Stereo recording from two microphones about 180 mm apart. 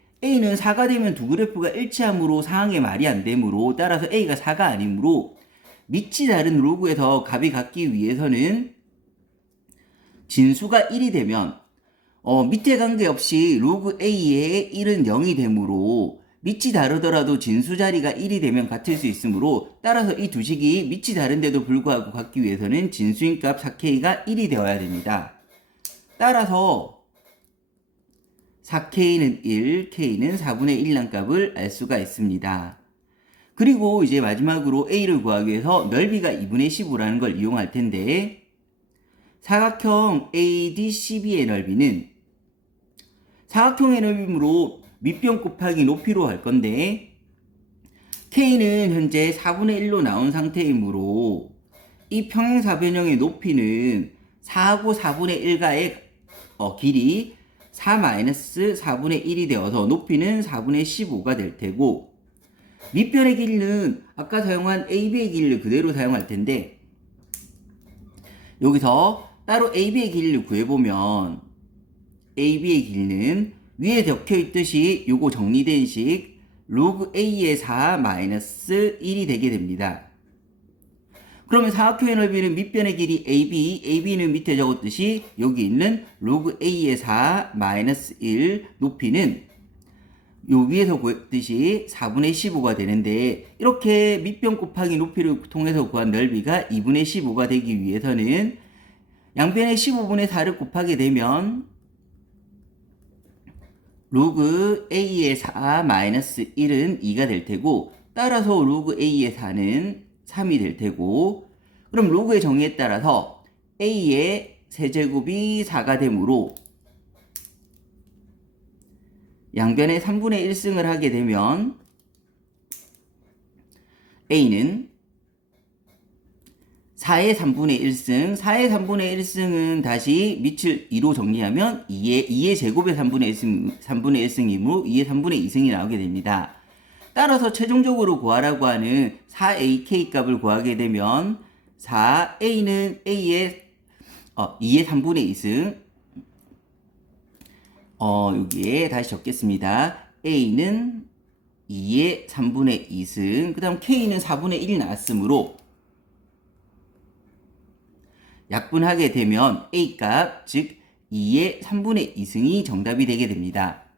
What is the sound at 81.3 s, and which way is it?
A man's voice, 50° right (ahead or behind).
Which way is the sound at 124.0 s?
45° right (ahead or behind).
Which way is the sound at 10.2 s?
50° right (ahead or behind).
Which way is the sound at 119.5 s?
45° right (ahead or behind).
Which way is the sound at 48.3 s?
45° right (ahead or behind).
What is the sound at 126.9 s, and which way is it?
Speech, 45° right (ahead or behind).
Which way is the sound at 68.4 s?
50° right (ahead or behind).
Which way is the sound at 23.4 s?
50° right (ahead or behind).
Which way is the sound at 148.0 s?
40° right (ahead or behind).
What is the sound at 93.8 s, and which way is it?
Speech, 45° right (ahead or behind).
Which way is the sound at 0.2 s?
50° right (ahead or behind).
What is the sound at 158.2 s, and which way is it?
Speech, 45° right (ahead or behind).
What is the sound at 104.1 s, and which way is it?
Speech, 50° right (ahead or behind).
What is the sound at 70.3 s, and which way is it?
A man's voice, 50° right (ahead or behind).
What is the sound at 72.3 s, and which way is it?
A man's voice, 50° right (ahead or behind).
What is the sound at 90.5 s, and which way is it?
A man's voice, 50° right (ahead or behind).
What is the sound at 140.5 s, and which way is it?
Speech, 45° right (ahead or behind).